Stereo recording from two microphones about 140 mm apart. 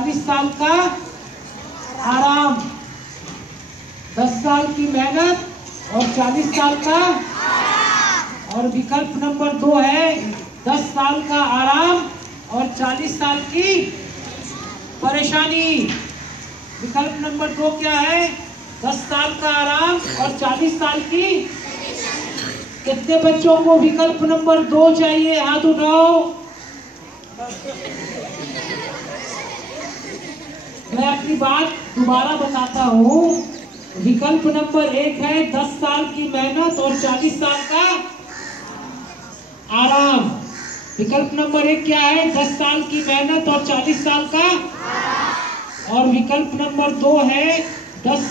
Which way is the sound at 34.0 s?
90° left.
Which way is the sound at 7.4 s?
40° left (ahead or behind).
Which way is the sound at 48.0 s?
70° left (ahead or behind).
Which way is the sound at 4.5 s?
15° right (ahead or behind).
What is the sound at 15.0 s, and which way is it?
Speech, 15° right (ahead or behind).